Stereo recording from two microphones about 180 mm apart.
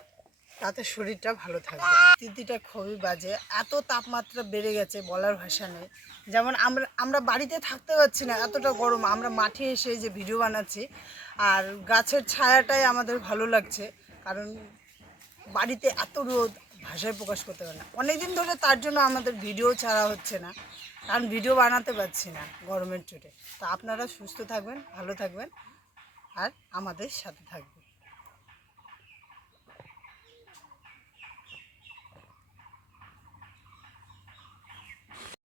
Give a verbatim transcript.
তাতে শরীরটা ভালো থাকবে। তিতিটা খুবই বাজে, এত তাপমাত্রা বেড়ে গেছে বলার ভাষা নেই। যেমন আমরা আমরা বাড়িতে থাকতে পারছি না, এতটা গরম। আমরা মাঠে এসে যে ভিডিও বানাচ্ছি, আর গাছের ছায়াটাই আমাদের ভালো লাগছে, কারণ বাড়িতে এত রোদ ভাষায় প্রকাশ করতে পারে না। অনেকদিন ধরে তার জন্য আমাদের ভিডিও ছাড়া হচ্ছে না, কারণ ভিডিও বানাতে পারছি না গরমের চোটে। তা আপনারা সুস্থ থাকবেন, ভালো থাকবেন, আর আমাদের সাথে থাকবেন।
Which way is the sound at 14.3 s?
10° left (ahead or behind).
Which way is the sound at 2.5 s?
10° left (ahead or behind).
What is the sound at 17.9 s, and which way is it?
A man's voice, 10° left (ahead or behind).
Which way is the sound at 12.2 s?
10° left (ahead or behind).